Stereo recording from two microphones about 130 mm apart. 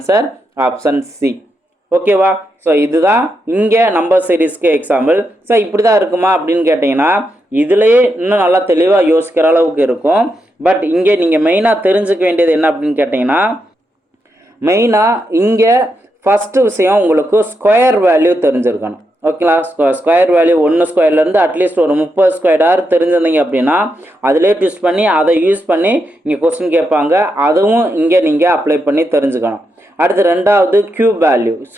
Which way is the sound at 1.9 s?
15° right (ahead or behind).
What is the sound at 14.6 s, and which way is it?
Speech, 20° right (ahead or behind).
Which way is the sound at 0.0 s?
25° right (ahead or behind).